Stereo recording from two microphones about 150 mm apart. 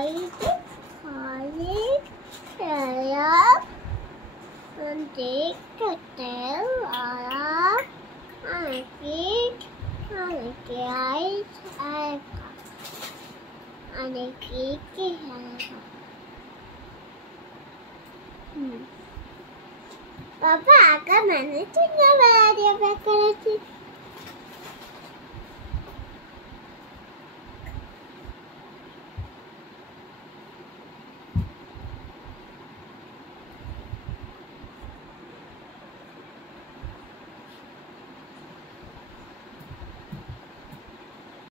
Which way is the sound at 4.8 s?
30° right (ahead or behind).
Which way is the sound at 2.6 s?
25° right (ahead or behind).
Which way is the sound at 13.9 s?
30° right (ahead or behind).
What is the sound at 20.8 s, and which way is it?
A child's voice, 90° right.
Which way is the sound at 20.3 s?
80° right.